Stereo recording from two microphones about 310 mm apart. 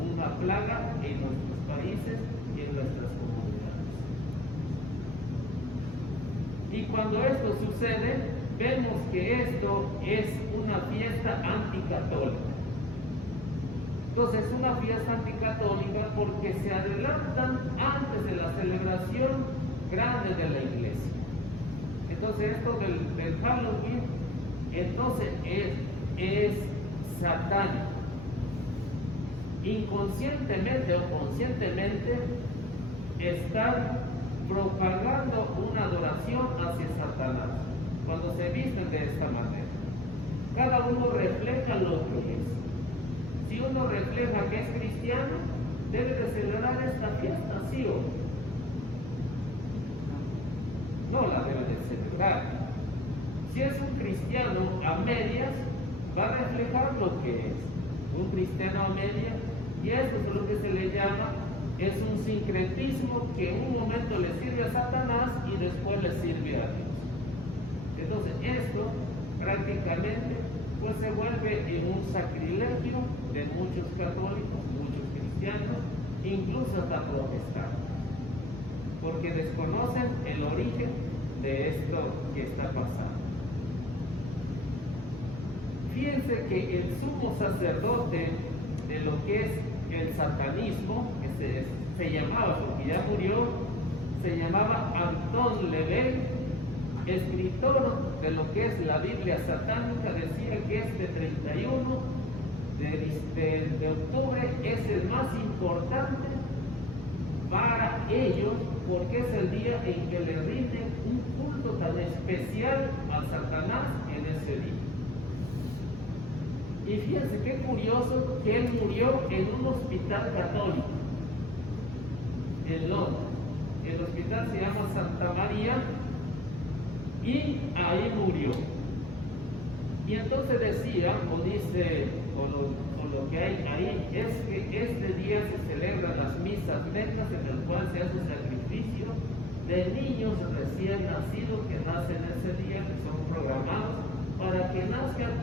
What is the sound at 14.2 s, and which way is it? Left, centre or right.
Speech, left.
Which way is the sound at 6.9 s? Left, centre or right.
Left.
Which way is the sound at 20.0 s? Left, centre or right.
Left.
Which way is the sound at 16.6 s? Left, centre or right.
Left.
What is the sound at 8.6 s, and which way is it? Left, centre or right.
Speech, left.